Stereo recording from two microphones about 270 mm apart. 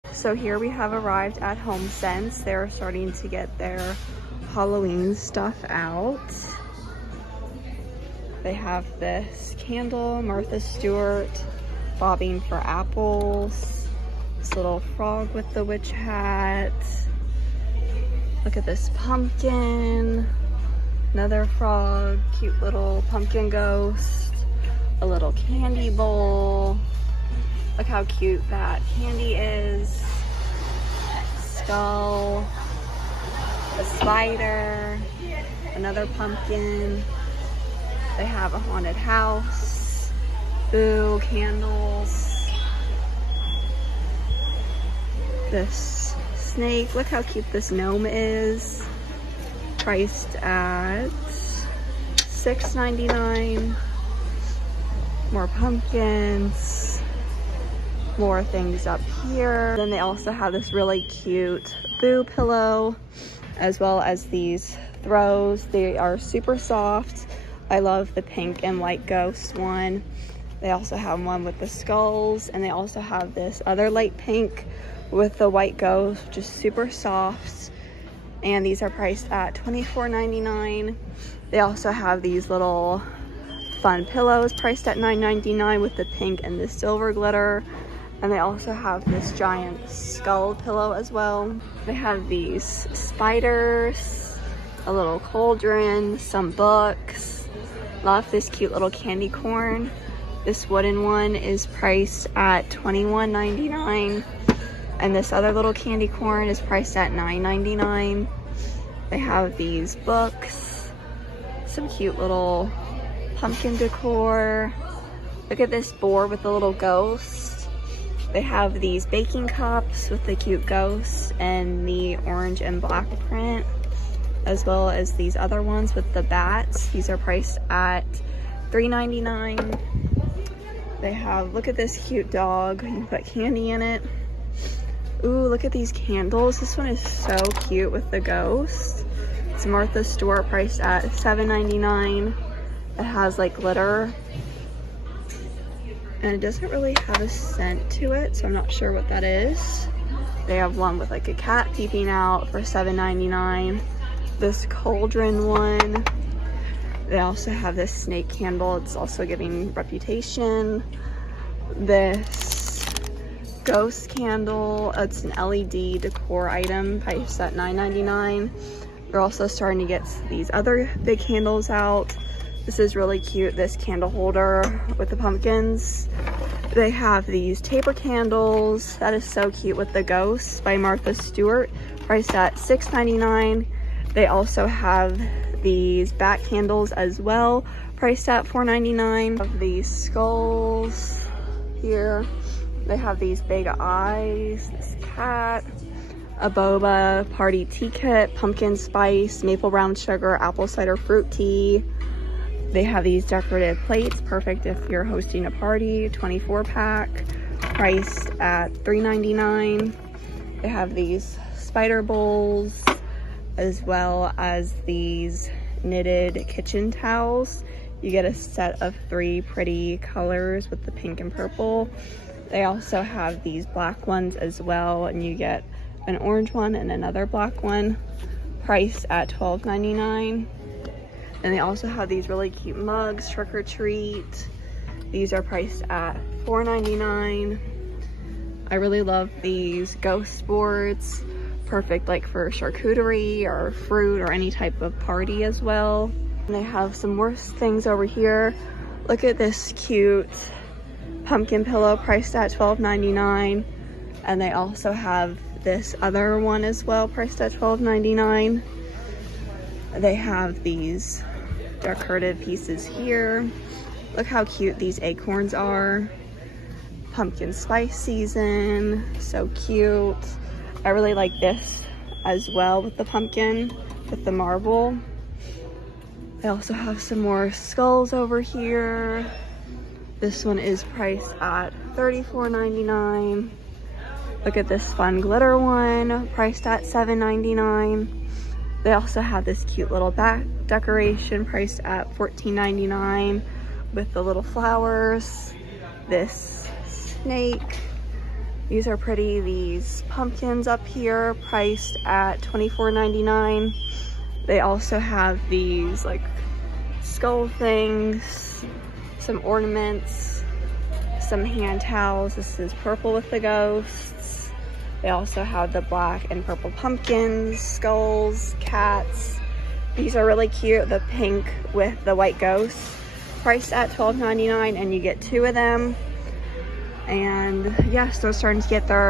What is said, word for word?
So here we have arrived at HomeSense. They're starting to get their Halloween stuff out. They have this candle, Martha Stewart, bobbing for apples, this little frog with the witch hat. Look at this pumpkin, another frog, cute little pumpkin ghost, a little candy bowl. Look how cute that candy is. Skull, a spider, another pumpkin. They have a haunted house, boo, candles, this snake. Look how cute this gnome is. Priced at six ninety-nine. More pumpkins. More things up here. Then they also have this really cute boo pillow, as well as these throws. They are super soft. I love the pink and white ghost one. They also have one with the skulls, and they also have this other light pink with the white ghost, which is super soft. And these are priced at twenty-four ninety-nine. They also have these little fun pillows priced at nine ninety-nine with the pink and the silver glitter. And they also have this giant skull pillow as well. They have these spiders, a little cauldron, some books. Love this cute little candy corn. This wooden one is priced at twenty-one ninety-nine. And this other little candy corn is priced at nine ninety-nine. They have these books, some cute little pumpkin decor. Look at this board with the little ghost. They have these baking cups with the cute ghost and the orange and black print, as well as these other ones with the bats. These are priced at three ninety-nine. They have, look at this cute dog. You can put candy in it. Ooh, look at these candles. This one is so cute with the ghost. It's Martha Stewart, priced at seven ninety-nine. It has like glitter. And it doesn't really have a scent to it, so I'm not sure what that is. They have one with like a cat peeping out for seven ninety-nine. This cauldron one. They also have this snake candle. It's also giving reputation. This ghost candle. It's an L E D decor item priced at nine ninety-nine. They're also starting to get these other big candles out. This is really cute, this candle holder with the pumpkins. They have these taper candles. That is so cute with the ghosts by Martha Stewart, priced at six ninety-nine. They also have these bat candles as well, priced at four ninety-nine. Of these skulls here. They have these big eyes, this cat, a boba party tea kit, pumpkin spice, maple brown sugar, apple cider fruit tea. They have these decorative plates, perfect if you're hosting a party, twenty-four pack, priced at three ninety-nine. They have these spider bowls, as well as these knitted kitchen towels. You get a set of three pretty colors with the pink and purple. They also have these black ones as well, and you get an orange one and another black one, priced at twelve ninety-nine. And they also have these really cute mugs, trick or treat. These are priced at four ninety-nine. I really love these ghost boards, perfect like for charcuterie or fruit or any type of party as well. And they have some more things over here. Look at this cute pumpkin pillow, priced at twelve ninety-nine. And they also have this other one as well, priced at twelve ninety-nine. They have these decorative pieces here. Look how cute these acorns are. Pumpkin spice season, so cute. I really like this as well with the pumpkin, with the marble. They also have some more skulls over here. This one is priced at thirty-four ninety-nine. Look at this fun glitter one, priced at seven ninety-nine. They also have this cute little back decoration, priced at fourteen ninety-nine, with the little flowers. This snake. These are pretty. These pumpkins up here, priced at twenty-four ninety-nine. They also have these like skull things, some ornaments, some hand towels. This is purple with the ghosts. They also have the black and purple pumpkins, skulls, cats. These are really cute, the pink with the white ghosts, priced at twelve ninety-nine, and you get two of them. And yes, they're starting to get their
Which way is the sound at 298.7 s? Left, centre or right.
Centre.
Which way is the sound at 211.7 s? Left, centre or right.
Centre.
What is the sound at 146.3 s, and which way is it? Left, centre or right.
A woman's voice, centre.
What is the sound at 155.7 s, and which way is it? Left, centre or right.
Speech, centre.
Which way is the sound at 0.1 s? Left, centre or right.
Centre.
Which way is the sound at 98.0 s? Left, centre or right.
Centre.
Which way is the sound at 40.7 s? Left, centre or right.
Centre.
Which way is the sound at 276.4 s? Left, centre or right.
Centre.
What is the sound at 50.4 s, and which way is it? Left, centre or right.
Speech, centre.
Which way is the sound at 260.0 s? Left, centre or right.
Centre.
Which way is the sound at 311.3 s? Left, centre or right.
Centre.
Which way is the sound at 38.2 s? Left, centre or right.
Centre.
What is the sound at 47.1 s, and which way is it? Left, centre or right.
Speech, centre.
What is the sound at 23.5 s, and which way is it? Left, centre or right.
Speech, centre.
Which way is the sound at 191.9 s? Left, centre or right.
Centre.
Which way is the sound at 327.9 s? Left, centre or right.
Centre.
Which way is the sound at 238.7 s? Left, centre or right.
Centre.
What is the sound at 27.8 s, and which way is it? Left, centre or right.
Speech, centre.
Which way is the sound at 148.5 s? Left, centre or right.
Right.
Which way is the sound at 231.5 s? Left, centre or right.
Centre.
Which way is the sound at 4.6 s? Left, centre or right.
Centre.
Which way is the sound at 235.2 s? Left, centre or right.
Centre.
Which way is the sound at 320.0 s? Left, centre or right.
Centre.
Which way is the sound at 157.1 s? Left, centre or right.
Centre.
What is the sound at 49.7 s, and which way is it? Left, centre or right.
Vehicle, centre.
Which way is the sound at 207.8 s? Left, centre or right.
Centre.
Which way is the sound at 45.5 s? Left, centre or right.
Centre.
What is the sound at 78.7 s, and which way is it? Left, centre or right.
A woman's voice, centre.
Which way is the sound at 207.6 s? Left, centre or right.
Centre.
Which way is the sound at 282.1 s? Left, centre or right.
Centre.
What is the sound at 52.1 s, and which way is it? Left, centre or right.
Speech, centre.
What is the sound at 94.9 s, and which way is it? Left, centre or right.
Speech, centre.